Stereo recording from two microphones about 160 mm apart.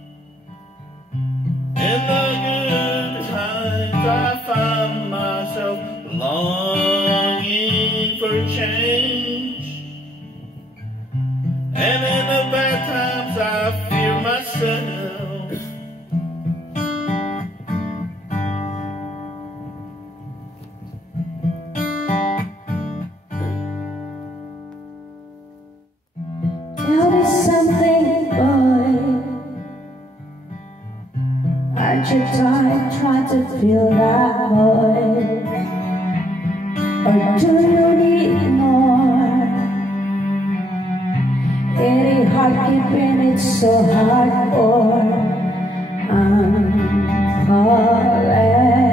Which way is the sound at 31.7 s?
50° left (ahead or behind).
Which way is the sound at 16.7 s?
50° left (ahead or behind).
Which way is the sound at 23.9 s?
5° right (ahead or behind).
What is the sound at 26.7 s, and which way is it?
Music, 50° left (ahead or behind).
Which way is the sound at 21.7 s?
50° left (ahead or behind).